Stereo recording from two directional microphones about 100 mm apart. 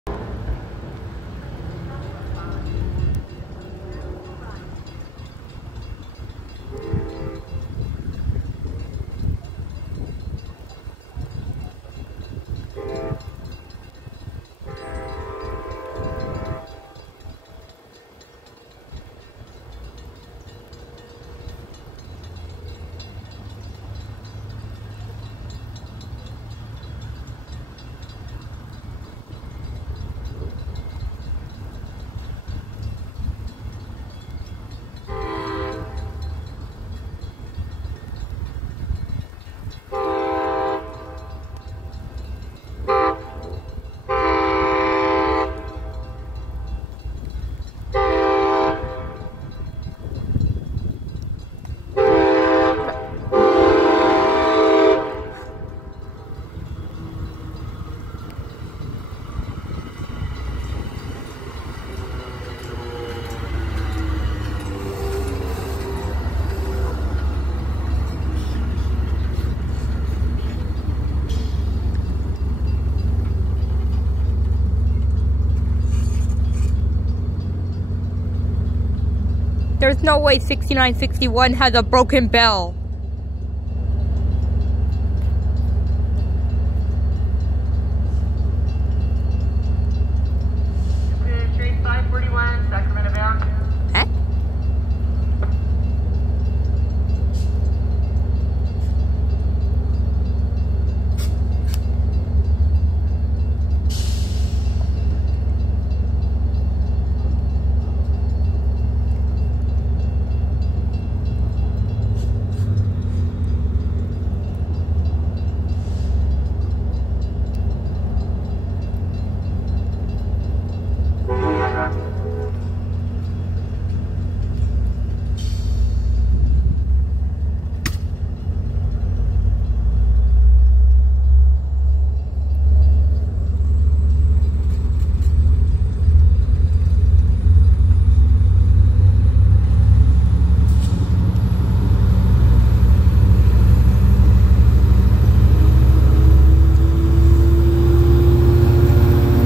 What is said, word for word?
There's no way sixty-nine sixty-one has a broken bell. Street five forty-one, Sacramento bound. Huh?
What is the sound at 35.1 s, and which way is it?
Train, 10° left (ahead or behind).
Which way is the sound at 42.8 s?
15° left (ahead or behind).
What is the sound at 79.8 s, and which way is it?
Speech, 25° left (ahead or behind).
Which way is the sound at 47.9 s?
15° left (ahead or behind).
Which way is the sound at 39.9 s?
10° left (ahead or behind).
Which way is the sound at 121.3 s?
20° left (ahead or behind).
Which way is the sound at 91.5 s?
25° left (ahead or behind).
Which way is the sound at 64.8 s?
10° left (ahead or behind).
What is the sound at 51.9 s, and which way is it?
Train, 20° left (ahead or behind).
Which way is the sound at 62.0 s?
10° left (ahead or behind).